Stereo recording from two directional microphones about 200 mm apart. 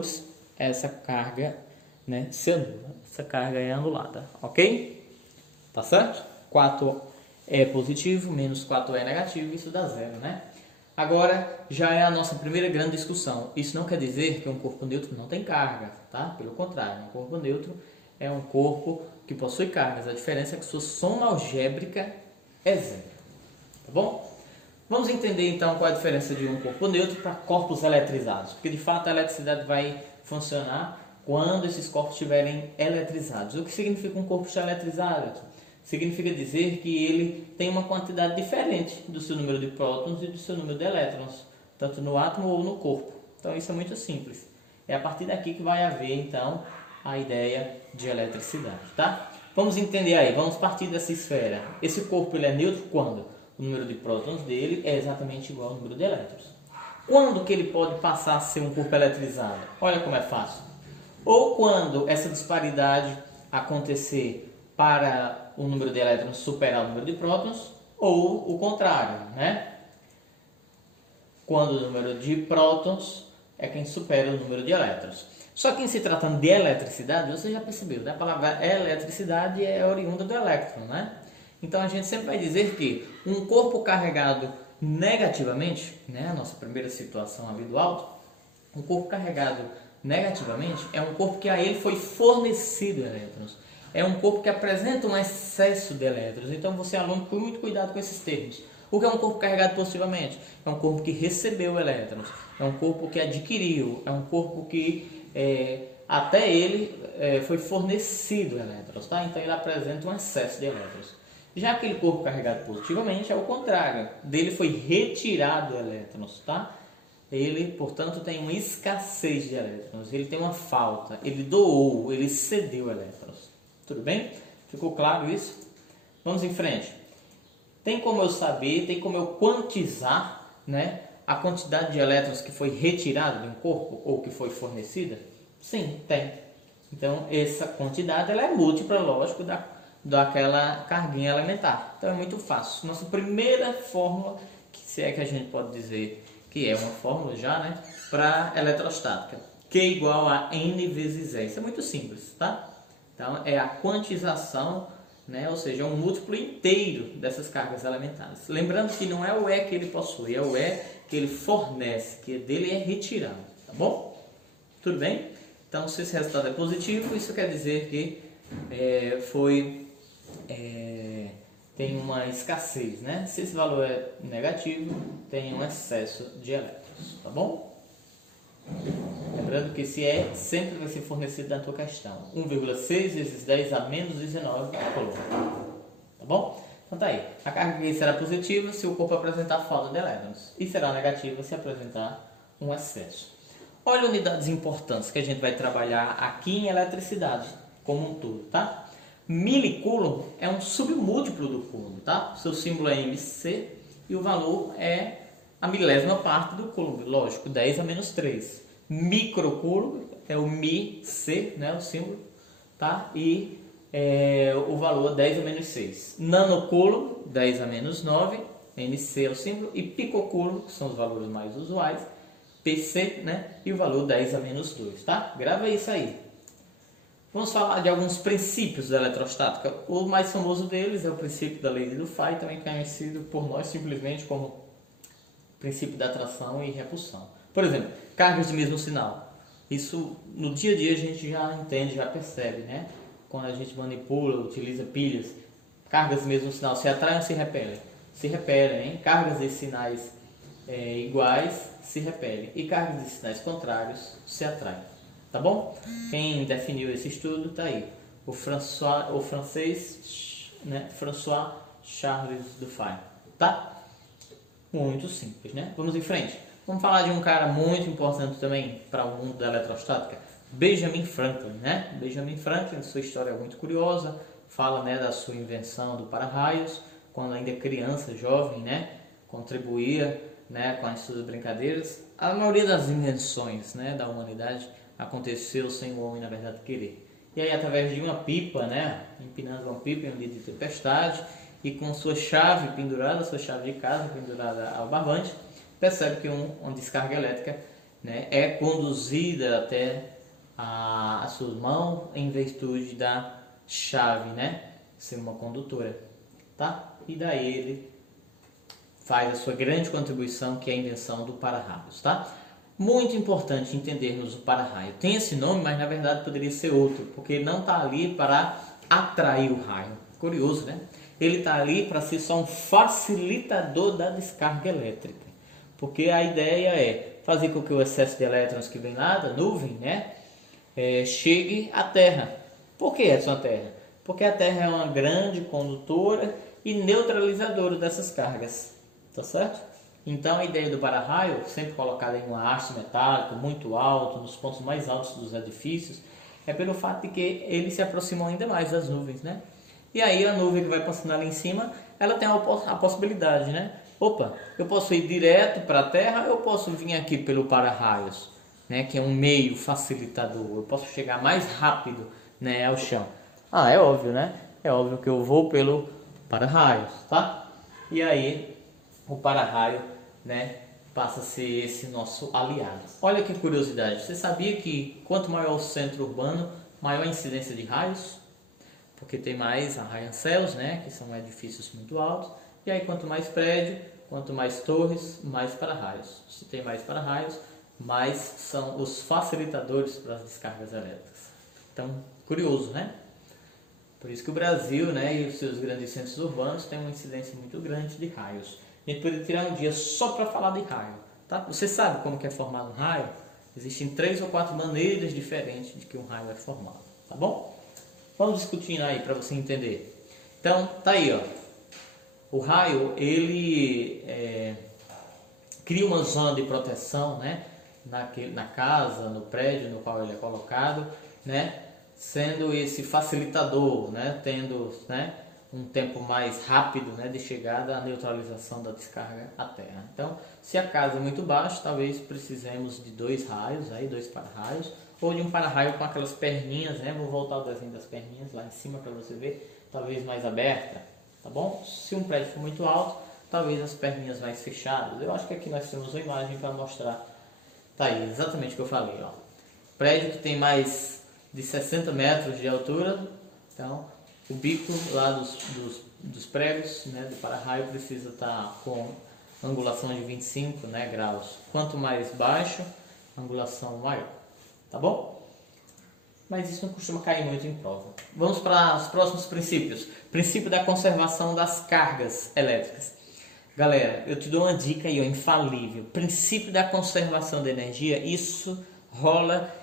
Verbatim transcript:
essa carga, né, se anula. Essa carga é anulada, ok? Tá certo? quatro é positivo, menos quatro é negativo, isso dá zero, né? Agora, já é a nossa primeira grande discussão. Isso não quer dizer que um corpo neutro não tem carga, tá? Pelo contrário, um corpo neutro é um corpo que possui cargas. A diferença é que sua soma algébrica é zero, tá bom? Vamos entender então qual é a diferença de um corpo neutro para corpos eletrizados. Porque de fato a eletricidade vai funcionar quando esses corpos estiverem eletrizados. O que significa um corpo estar eletrizado? Significa dizer que ele tem uma quantidade diferente do seu número de prótons e do seu número de elétrons, tanto no átomo ou no corpo. Então isso é muito simples. É a partir daqui que vai haver então a ideia de eletricidade, tá? Vamos entender aí, vamos partir dessa esfera. Esse corpo ele é neutro quando o número de prótons dele é exatamente igual ao número de elétrons. Quando que ele pode passar a ser um corpo eletrizado? Olha como é fácil. Ou quando essa disparidade acontecer para o número de elétrons superar o número de prótons, ou o contrário, né? Quando o número de prótons é quem supera o número de elétrons. Só que em se tratando de eletricidade, você já percebeu, né? A palavra eletricidade é oriunda do elétron, né? Então a gente sempre vai dizer que um corpo carregado negativamente, né? A nossa primeira situação ali do alto, um corpo carregado negativamente é um corpo que a ele foi fornecido elétrons. É um corpo que apresenta um excesso de elétrons. Então você, aluno, tem muito cuidado com esses termos. O que é um corpo carregado positivamente? É um corpo que recebeu elétrons. É um corpo que adquiriu. É um corpo que é, até ele é, foi fornecido elétrons. Tá? Então ele apresenta um excesso de elétrons. Já aquele corpo carregado positivamente é o contrário. Dele foi retirado elétrons. Tá? Ele, portanto, tem uma escassez de elétrons. Ele tem uma falta. Ele doou, ele cedeu elétrons. Tudo bem? Ficou claro isso? Vamos em frente. Tem como eu saber, tem como eu quantizar, né, a quantidade de elétrons que foi retirada de um corpo ou que foi fornecida? Sim, tem. Então, essa quantidade ela é múltipla, lógico, da, daquela carguinha elementar. Então, é muito fácil. Nossa primeira fórmula, que se é que a gente pode dizer que é uma fórmula já, né, para eletrostática. Q igual a N vezes E. Isso é muito simples, tá? Então, é a quantização, né? Ou seja, é um múltiplo inteiro dessas cargas elementares. Lembrando que não é o E que ele possui, é o E que ele fornece, que dele é retirado, tá bom? Tudo bem? Então, se esse resultado é positivo, isso quer dizer que é, foi, é, tem uma escassez, né? Se esse valor é negativo, tem um excesso de elétrons, tá bom? Lembrando que esse E sempre vai ser fornecido na tua questão. um vírgula seis vezes dez a menos dezenove coulomb. Tá bom? Então tá aí. A carga aqui será positiva se o corpo apresentar falta de elétrons. E será negativa se apresentar um excesso. Olha unidades importantes que a gente vai trabalhar aqui em eletricidade como um todo, tá? Milicoulomb é um submúltiplo do coulomb, tá? Seu símbolo é M C e o valor é a milésima parte do coulomb, lógico, dez a menos três. Microcoulomb é o Mi C, né, o símbolo, tá? E é, o valor dez a menos seis. Nanocoulomb, dez a menos nove, N C é o símbolo, e picocoulomb, que são os valores mais usuais, P C, né? E o valor dez a menos dois, tá? Grava isso aí. Vamos falar de alguns princípios da eletrostática. O mais famoso deles é o princípio da lei de Dufay, também conhecido por nós simplesmente como princípio da atração e repulsão. Por exemplo, cargas de mesmo sinal. Isso no dia a dia a gente já entende, já percebe, né? Quando a gente manipula, utiliza pilhas, cargas mesmo sinal, se atraem ou se repelem? Se repelem, hein? Cargas de sinais é, iguais se repelem e cargas de sinais contrários se atraem. Tá bom? Quem definiu esse estudo tá aí. O, François, o francês, né? François Charles Dufay. Tá? Muito simples, né? Vamos em frente. Vamos falar de um cara muito importante também para o mundo da eletrostática. Benjamin Franklin, né? Benjamin Franklin, sua história é muito curiosa. Fala, né, da sua invenção do para-raios, quando ainda criança, jovem, né? Contribuía, né, com as suas brincadeiras. A maioria das invenções, né, da humanidade aconteceu sem o homem, na verdade, querer. E aí, através de uma pipa, né, empinando uma pipa em um dia de tempestade e com sua chave pendurada, sua chave de casa pendurada ao barbante, percebe que um, uma descarga elétrica, né, é conduzida até a, a sua mão em virtude da chave, né, ser uma condutora, tá? E daí ele faz a sua grande contribuição, que é a invenção do para-raios, tá? Muito importante entendermos o para-raio. Tem esse nome, mas na verdade poderia ser outro, porque ele não está ali para atrair o raio. Curioso, né? Ele está ali para ser só um facilitador da descarga elétrica, porque a ideia é fazer com que o excesso de elétrons que vem lá da nuvem, né, é, chegue à Terra. Por que Edson, a Terra? Porque a Terra é uma grande condutora e neutralizadora dessas cargas, tá certo? Então a ideia do para-raio, sempre colocada em uma haste metálica muito alto, nos pontos mais altos dos edifícios, é pelo fato de que eles se aproximam ainda mais das nuvens, né? E aí a nuvem que vai passando ali em cima, ela tem a possibilidade, né? Opa, eu posso ir direto para a Terra, eu posso vir aqui pelo para-raios, né? Que é um meio facilitador, eu posso chegar mais rápido, né, ao chão. Ah, é óbvio, né? É óbvio que eu vou pelo para-raios, tá? E aí o para-raio, né, passa a ser esse nosso aliado. Olha que curiosidade, você sabia que quanto maior o centro urbano, maior a incidência de raios? Porque tem mais arranha-céus, né, que são edifícios muito altos, e aí quanto mais prédio, quanto mais torres, mais para-raios. Se tem mais para-raios, mais são os facilitadores para as descargas elétricas. Então, curioso, né? Por isso que o Brasil, né, e os seus grandes centros urbanos têm uma incidência muito grande de raios. A gente poderia tirar um dia só para falar de raio, tá? Você sabe como que é formado um raio? Existem três ou quatro maneiras diferentes de que um raio é formado, tá bom? Vamos discutindo aí para você entender. Então, tá aí, ó. O raio, ele é, cria uma zona de proteção, né, naquele, na casa, no prédio no qual ele é colocado, né, sendo esse facilitador, né, tendo, né, um tempo mais rápido, né, de chegada à neutralização da descarga à Terra. Então, se a casa é muito baixa, talvez precisemos de dois raios, aí, dois para-raios, ou de um para-raio com aquelas perninhas, né, vou voltar ao desenho das perninhas lá em cima para você ver, talvez mais aberta, tá bom? Se um prédio for muito alto, talvez as perninhas mais fechadas. Eu acho que aqui nós temos uma imagem para mostrar, tá aí, exatamente o que eu falei, ó. Prédio que tem mais de sessenta metros de altura, então o bico lá dos, dos, dos pregos, né, do para-raio precisa estar com angulação de vinte e cinco, né, graus. Quanto mais baixo, angulação maior, tá bom? Mas isso não costuma cair muito em prova. Vamos para os próximos princípios. Princípio da conservação das cargas elétricas. Galera, eu te dou uma dica aí, ó, infalível. Princípio da conservação da energia, isso rola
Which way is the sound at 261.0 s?
40° left (ahead or behind).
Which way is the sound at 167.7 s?
55° left (ahead or behind).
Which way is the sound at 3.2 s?
10° left (ahead or behind).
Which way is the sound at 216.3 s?
50° left (ahead or behind).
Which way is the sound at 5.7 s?
55° left (ahead or behind).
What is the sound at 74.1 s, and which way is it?
Speech, 45° left (ahead or behind).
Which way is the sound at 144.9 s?
45° left (ahead or behind).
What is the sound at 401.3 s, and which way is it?
Speech, 50° left (ahead or behind).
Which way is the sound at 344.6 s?
40° left (ahead or behind).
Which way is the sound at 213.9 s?
45° left (ahead or behind).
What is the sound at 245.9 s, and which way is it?
Speech, 45° left (ahead or behind).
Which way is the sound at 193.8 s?
50° left (ahead or behind).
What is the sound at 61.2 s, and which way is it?
Speech, 40° left (ahead or behind).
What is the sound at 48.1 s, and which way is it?
Speech, 45° left (ahead or behind).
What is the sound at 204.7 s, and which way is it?
Speech, 55° left (ahead or behind).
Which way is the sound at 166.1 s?
55° left (ahead or behind).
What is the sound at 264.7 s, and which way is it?
Speech, 40° left (ahead or behind).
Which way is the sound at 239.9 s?
50° left (ahead or behind).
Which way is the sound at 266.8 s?
50° left (ahead or behind).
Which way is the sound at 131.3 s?
50° left (ahead or behind).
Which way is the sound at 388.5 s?
55° left (ahead or behind).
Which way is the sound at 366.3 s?
55° left (ahead or behind).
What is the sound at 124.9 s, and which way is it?
Speech, 40° left (ahead or behind).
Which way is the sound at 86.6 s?
55° left (ahead or behind).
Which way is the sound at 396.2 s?
55° left (ahead or behind).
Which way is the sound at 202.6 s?
55° left (ahead or behind).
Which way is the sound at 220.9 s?
50° left (ahead or behind).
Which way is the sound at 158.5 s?
55° left (ahead or behind).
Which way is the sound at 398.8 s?
40° left (ahead or behind).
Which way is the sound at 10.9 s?
45° left (ahead or behind).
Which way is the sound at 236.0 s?
45° left (ahead or behind).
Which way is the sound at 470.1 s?
45° left (ahead or behind).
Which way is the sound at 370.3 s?
50° left (ahead or behind).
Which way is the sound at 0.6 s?
40° left (ahead or behind).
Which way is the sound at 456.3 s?
50° left (ahead or behind).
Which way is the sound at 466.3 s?
40° left (ahead or behind).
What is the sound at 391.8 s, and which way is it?
Speech, 50° left (ahead or behind).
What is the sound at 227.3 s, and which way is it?
A man's voice, 45° left (ahead or behind).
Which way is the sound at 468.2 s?
55° left (ahead or behind).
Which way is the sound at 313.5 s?
50° left (ahead or behind).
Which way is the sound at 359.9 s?
50° left (ahead or behind).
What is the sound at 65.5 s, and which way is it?
Speech, 40° left (ahead or behind).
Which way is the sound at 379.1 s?
50° left (ahead or behind).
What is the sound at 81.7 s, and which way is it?
Speech, 50° left (ahead or behind).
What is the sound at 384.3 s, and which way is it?
Speech, 50° left (ahead or behind).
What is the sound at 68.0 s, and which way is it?
A woman's voice, 40° left (ahead or behind).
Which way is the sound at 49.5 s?
40° left (ahead or behind).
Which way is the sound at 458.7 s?
50° left (ahead or behind).